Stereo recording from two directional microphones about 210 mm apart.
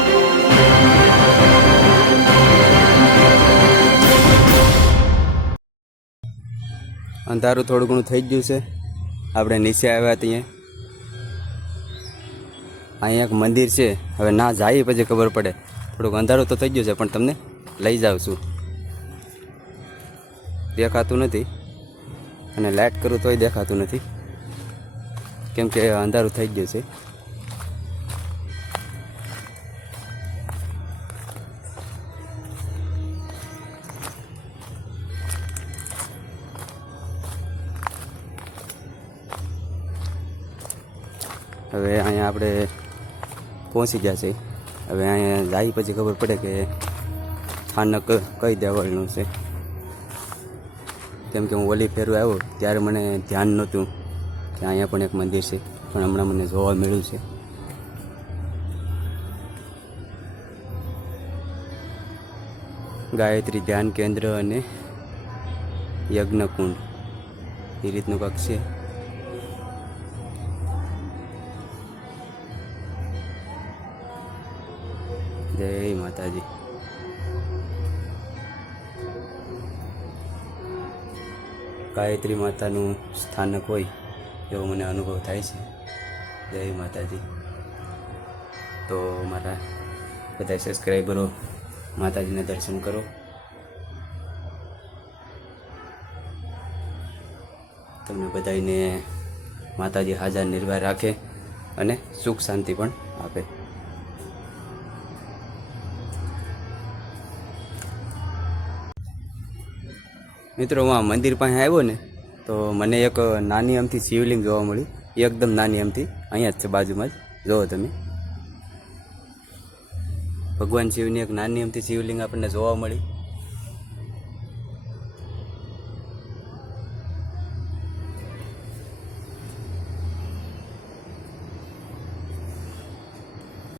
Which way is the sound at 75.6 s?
5° right (ahead or behind).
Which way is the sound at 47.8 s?
10° right (ahead or behind).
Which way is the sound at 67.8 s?
5° right (ahead or behind).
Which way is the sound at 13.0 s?
20° right (ahead or behind).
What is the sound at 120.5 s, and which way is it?
Speech, 5° right (ahead or behind).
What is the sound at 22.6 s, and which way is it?
Speech, 10° right (ahead or behind).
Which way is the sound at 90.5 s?
5° right (ahead or behind).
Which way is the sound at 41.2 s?
Centre (ahead or behind).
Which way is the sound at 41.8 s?
10° right (ahead or behind).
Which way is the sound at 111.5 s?
Centre (ahead or behind).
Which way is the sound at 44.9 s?
15° right (ahead or behind).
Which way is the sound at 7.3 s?
Centre (ahead or behind).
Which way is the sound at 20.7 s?
5° right (ahead or behind).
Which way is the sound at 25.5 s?
5° right (ahead or behind).